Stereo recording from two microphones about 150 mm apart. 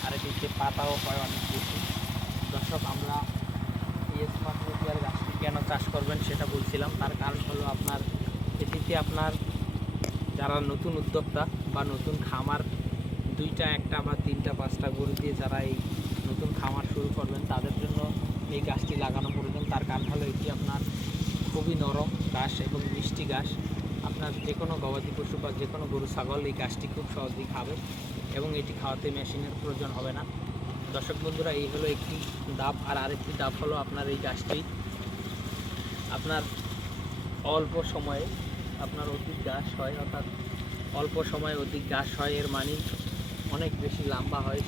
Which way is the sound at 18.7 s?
5° right (ahead or behind).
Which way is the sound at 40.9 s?
10° right (ahead or behind).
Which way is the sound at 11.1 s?
5° right (ahead or behind).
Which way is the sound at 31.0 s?
15° right (ahead or behind).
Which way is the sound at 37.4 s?
10° right (ahead or behind).